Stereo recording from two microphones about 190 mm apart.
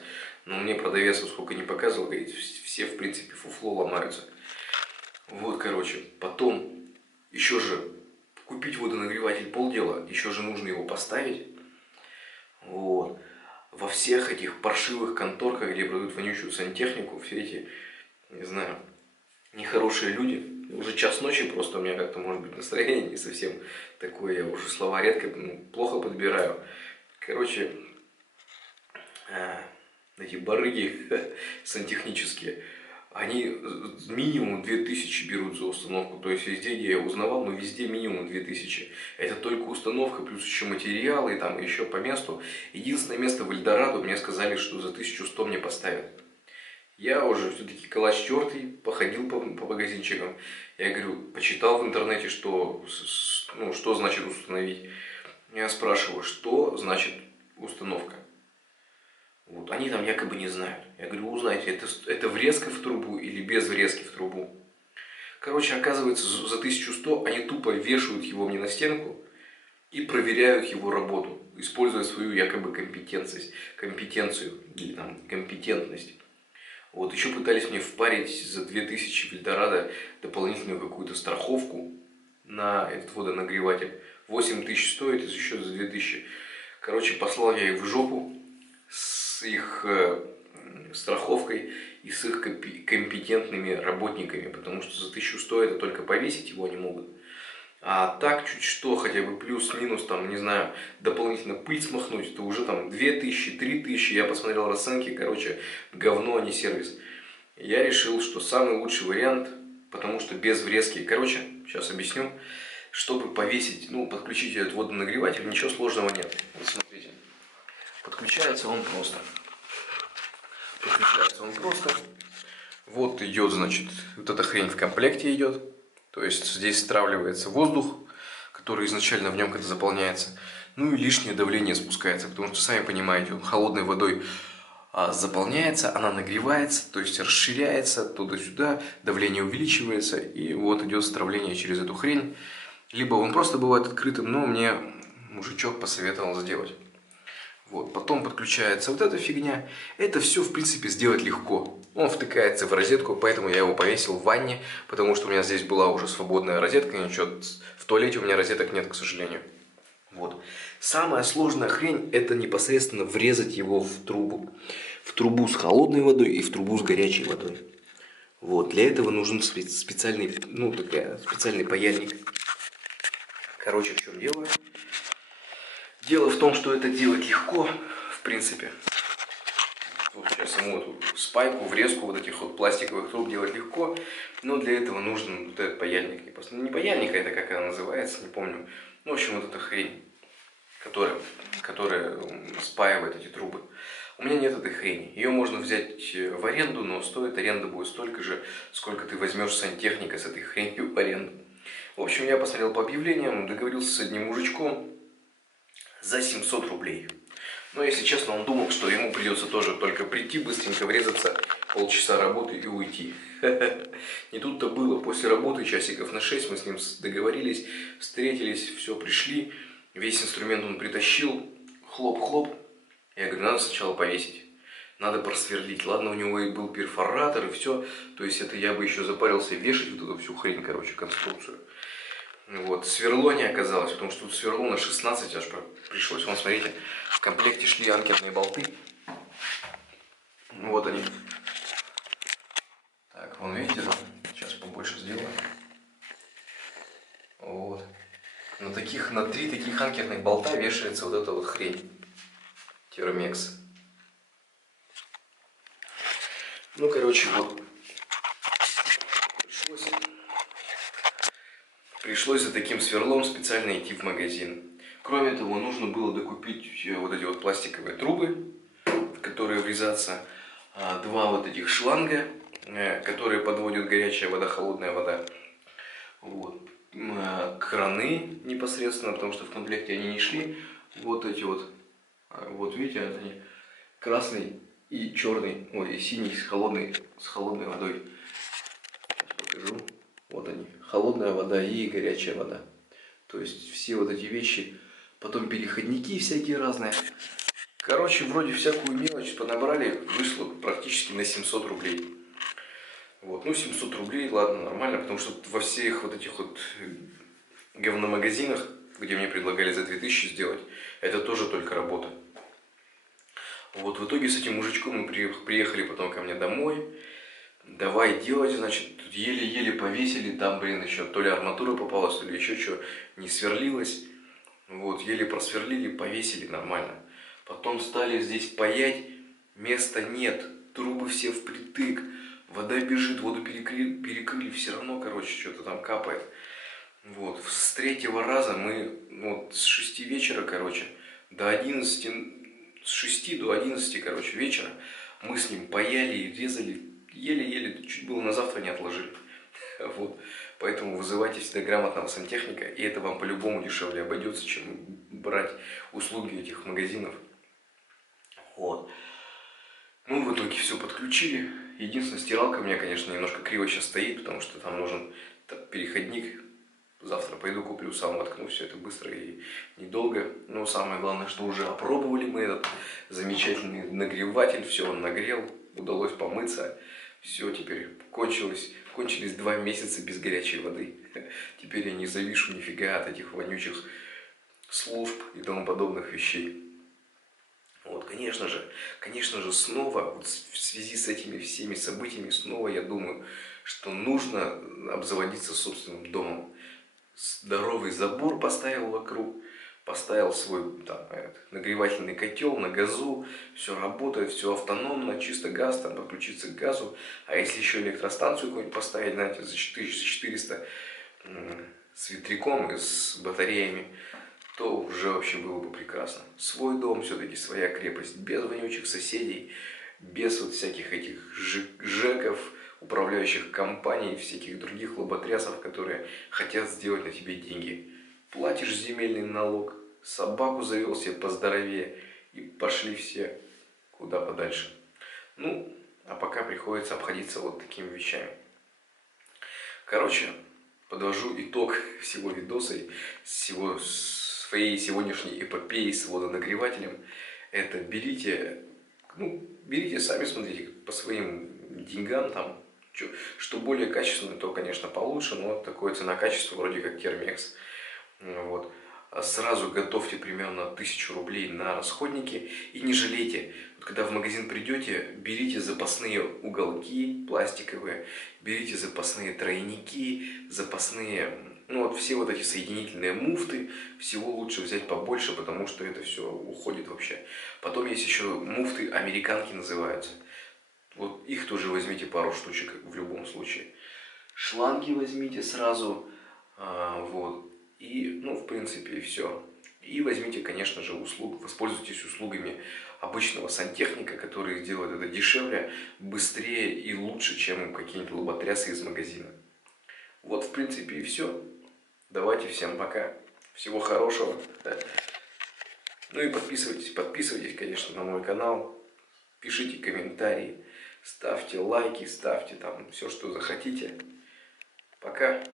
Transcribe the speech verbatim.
Но мне продавец сколько не показывал, говорит, все в принципе фуфло ломаются. Вот, короче, потом еще же купить водонагреватель полдела, еще же нужно его поставить. Вот. Во всех этих паршивых конторках, где продают вонючую сантехнику, все эти, не знаю, нехорошие люди. Уже час ночи, просто у меня как-то, может быть, настроение не совсем такое, я уже слова редко, ну, плохо подбираю. Короче, эти барыги сантехнические, они минимум две тысячи берут за установку. То есть везде, где я узнавал, но везде минимум две тысячи. Это только установка, плюс еще материалы, там еще по месту. Единственное место в Эльдорадо мне сказали, что за тысячу сто мне поставят. Я уже все-таки калач тертый, походил по, по магазинчикам. Я говорю, почитал в интернете, что, ну, что значит установить. Я спрашиваю, что значит установка. Вот. Они там якобы не знают. Я говорю, узнайте, это, это врезка в трубу или без врезки в трубу. Короче, оказывается, за тысячу сто они тупо вешают его мне на стенку и проверяют его работу, используя свою якобы компетентность, компетенцию или там компетентность. Вот, еще пытались мне впарить за две тысячи в Эльдорадо дополнительную какую-то страховку на этот водонагреватель. восемь тысяч стоит, еще за две тысячи. Короче, послал я их в жопу с их э, страховкой и с их компетентными работниками, потому что за тысячу сто это только повесить его они могут. А так, чуть что, хотя бы плюс-минус, там, не знаю, дополнительно пыль смахнуть, то уже там две тысячи, три тысячи, я посмотрел расценки, короче, говно, а не сервис. Я решил, что самый лучший вариант, потому что без врезки, короче, сейчас объясню, чтобы повесить, ну, подключить этот водонагреватель, ничего сложного нет. Вот смотрите, подключается он просто. Подключается он просто. Вот идет, значит, вот эта хрень в комплекте идет. То есть здесь стравливается воздух, который изначально в нем как-то заполняется. Ну и лишнее давление спускается, потому что, сами понимаете, он холодной водой а, заполняется, она нагревается, то есть расширяется туда-сюда, давление увеличивается, и вот идет стравление через эту хрень. Либо он просто бывает открытым, но мне мужичок посоветовал сделать. Вот. Потом подключается вот эта фигня. Это все, в принципе, сделать легко. Он втыкается в розетку, поэтому я его повесил в ванне, потому что у меня здесь была уже свободная розетка, ничего, в туалете у меня розеток нет, к сожалению. Вот. Самая сложная хрень – это непосредственно врезать его в трубу. В трубу с холодной водой и в трубу с горячей водой. Вот. Для этого нужен специальный, ну, такая, специальный паяльник. Короче, в чем дело? Дело в том, что это делать легко, в принципе. Вот сейчас саму эту спайку, врезку вот этих вот пластиковых труб делать легко, но для этого нужен вот этот паяльник. Не паяльник, а это как она называется, не помню. Ну, в общем, вот эта хрень, которая, которая спаивает эти трубы. У меня нет этой хрени. Ее можно взять в аренду, но стоит аренда будет столько же, сколько ты возьмешь сантехника с этой хренью в аренду. В общем, я посмотрел по объявлениям, договорился с одним мужичком за семьсот рублей. Но, если честно, он думал, что ему придется тоже только прийти, быстренько врезаться, полчаса работы и уйти. Не тут-то было. После работы часиков на шесть мы с ним договорились, встретились, все, пришли. Весь инструмент он притащил, хлоп-хлоп. Я говорю, надо сначала повесить, надо просверлить. Ладно, у него и был перфоратор, и все. То есть это я бы еще запарился вешать вот эту всю хрень, короче, конструкцию. Вот, сверло не оказалось, потому что тут сверло на шестнадцать аж пришлось. Вон, смотрите, в комплекте шли анкерные болты. Вот они. Так, вон, видите, сейчас побольше сделаю. Вот. На таких, на три таких анкерных болта вешается вот эта вот хрень. Термекс. Ну, короче, вот. Пришлось за таким сверлом специально идти в магазин. Кроме того, нужно было докупить вот эти вот пластиковые трубы, в которые врезаться, два вот этих шланга, которые подводят горячая вода, холодная вода. Вот. Краны непосредственно, потому что в комплекте они не шли. Вот эти вот, вот видите, они красный и черный, ой, и синий с холодной, с холодной водой. Покажу. Вот они, холодная вода и горячая вода. То есть все вот эти вещи, потом переходники всякие разные. Короче, вроде всякую мелочь понабрали, вышло практически на семьсот рублей. Вот, ну семьсот рублей, ладно, нормально, потому что во всех вот этих вот говномагазинах, где мне предлагали за две тысячи сделать, это тоже только работа. Вот, в итоге с этим мужичком мы приехали потом ко мне домой. Давай делать, значит, еле-еле повесили, там, блин, еще то ли арматура попалась, то ли еще что, не сверлилась. Вот, еле просверлили, повесили нормально. Потом стали здесь паять, места нет, трубы все впритык, вода бежит, воду перекрыли, перекрыли, все равно, короче, что-то там капает. Вот, с третьего раза мы, вот, с шести вечера, короче, до одиннадцати, с шести до одиннадцати, короче, вечера мы с ним паяли и резали, еле-еле, чуть было на завтра не отложили. Вот. Поэтому вызывайте всегда грамотного сантехника, и это вам по-любому дешевле обойдется, чем брать услуги этих магазинов. Вот. Ну, в итоге все подключили. Единственное, стиралка у меня, конечно, немножко криво сейчас стоит, потому что там нужен переходник. Завтра пойду куплю, сам воткну, все это быстро и недолго. Но самое главное, что уже опробовали мы этот замечательный нагреватель, все он нагрел, удалось помыться. Все, теперь кончилось, кончились два месяца без горячей воды. Теперь я не завишу нифига от этих вонючих служб и тому подобных вещей. Вот, конечно же, конечно же, снова, вот в связи с этими всеми событиями, снова я думаю, что нужно обзаводиться собственным домом. Здоровый забор поставил вокруг, поставил свой там, этот, нагревательный котел на газу, все работает, все автономно, чисто газ, там подключиться к газу. А если еще электростанцию какую-нибудь поставить, знаете, за четыреста с ветряком и с батареями, то уже вообще было бы прекрасно. Свой дом, все-таки своя крепость, без вонючих соседей, без вот всяких этих жеков, управляющих компаний, всяких других лоботрясов, которые хотят сделать на тебе деньги. Платишь земельный налог, собаку завел себе поздоровее, и пошли все куда подальше. Ну, а пока приходится обходиться вот такими вещами. Короче, подвожу итог всего видоса, всего своей сегодняшней эпопеи с водонагревателем. Это берите, ну, берите сами, смотрите, по своим деньгам там. Что более качественно, то, конечно, получше, но такое цена-качество вроде как Термекс. Вот. Сразу готовьте примерно тысячу рублей на расходники и не жалейте. Вот когда в магазин придете, берите запасные уголки пластиковые, берите запасные тройники, запасные, ну вот все вот эти соединительные муфты. Всего лучше взять побольше, потому что это все уходит вообще. Потом есть еще муфты, американки называются. Вот их тоже возьмите пару штучек в любом случае. Шланги возьмите сразу, а, вот. И, ну, в принципе, все. И возьмите, конечно же, услуг, воспользуйтесь услугами обычного сантехника, который делает это дешевле, быстрее и лучше, чем какие-нибудь лоботрясы из магазина. Вот, в принципе, и все. Давайте, всем пока. Всего хорошего. Ну и подписывайтесь, подписывайтесь, конечно, на мой канал. Пишите комментарии, ставьте лайки, ставьте там все, что захотите. Пока.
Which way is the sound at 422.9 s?
Centre (ahead or behind).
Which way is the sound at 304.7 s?
Centre (ahead or behind).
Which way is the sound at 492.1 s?
Centre (ahead or behind).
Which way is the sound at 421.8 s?
Centre (ahead or behind).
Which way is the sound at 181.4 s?
Centre (ahead or behind).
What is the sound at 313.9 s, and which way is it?
Speech, 5° right (ahead or behind).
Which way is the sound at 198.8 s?
Centre (ahead or behind).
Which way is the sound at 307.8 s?
Centre (ahead or behind).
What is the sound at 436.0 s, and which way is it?
Speech, 5° right (ahead or behind).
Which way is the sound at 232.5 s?
10° right (ahead or behind).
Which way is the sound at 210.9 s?
15° right (ahead or behind).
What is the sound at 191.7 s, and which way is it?
Speech, centre (ahead or behind).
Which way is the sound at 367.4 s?
Centre (ahead or behind).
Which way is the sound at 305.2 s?
Centre (ahead or behind).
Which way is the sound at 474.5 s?
5° left (ahead or behind).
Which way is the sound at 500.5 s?
Centre (ahead or behind).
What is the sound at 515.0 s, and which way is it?
Speech, 5° right (ahead or behind).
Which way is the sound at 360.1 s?
Centre (ahead or behind).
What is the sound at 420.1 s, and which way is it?
Speech, 5° left (ahead or behind).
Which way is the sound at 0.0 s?
Centre (ahead or behind).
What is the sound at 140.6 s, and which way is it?
Speech, 5° right (ahead or behind).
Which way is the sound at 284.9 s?
10° right (ahead or behind).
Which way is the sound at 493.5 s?
Centre (ahead or behind).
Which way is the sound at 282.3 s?
15° right (ahead or behind).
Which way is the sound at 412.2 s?
Centre (ahead or behind).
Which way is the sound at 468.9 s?
Centre (ahead or behind).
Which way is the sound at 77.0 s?
5° right (ahead or behind).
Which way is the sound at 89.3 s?
Centre (ahead or behind).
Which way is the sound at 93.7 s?
5° right (ahead or behind).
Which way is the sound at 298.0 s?
10° right (ahead or behind).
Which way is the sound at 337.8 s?
Centre (ahead or behind).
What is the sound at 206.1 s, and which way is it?
Speech, 5° right (ahead or behind).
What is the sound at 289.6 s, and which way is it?
Speech, 10° right (ahead or behind).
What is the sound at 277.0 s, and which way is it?
Speech, centre (ahead or behind).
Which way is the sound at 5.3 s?
5° right (ahead or behind).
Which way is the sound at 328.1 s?
5° left (ahead or behind).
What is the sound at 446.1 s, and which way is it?
A man's voice, 10° right (ahead or behind).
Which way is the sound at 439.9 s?
Centre (ahead or behind).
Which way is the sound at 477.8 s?
Centre (ahead or behind).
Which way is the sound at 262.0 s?
5° right (ahead or behind).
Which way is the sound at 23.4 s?
Centre (ahead or behind).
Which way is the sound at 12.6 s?
5° right (ahead or behind).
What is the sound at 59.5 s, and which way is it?
Speech, 5° right (ahead or behind).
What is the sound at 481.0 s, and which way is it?
Speech, centre (ahead or behind).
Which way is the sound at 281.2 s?
10° right (ahead or behind).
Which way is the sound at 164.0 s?
Centre (ahead or behind).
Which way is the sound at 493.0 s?
5° right (ahead or behind).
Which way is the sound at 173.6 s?
10° right (ahead or behind).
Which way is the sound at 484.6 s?
Centre (ahead or behind).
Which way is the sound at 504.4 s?
20° right (ahead or behind).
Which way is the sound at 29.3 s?
5° right (ahead or behind).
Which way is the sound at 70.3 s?
Centre (ahead or behind).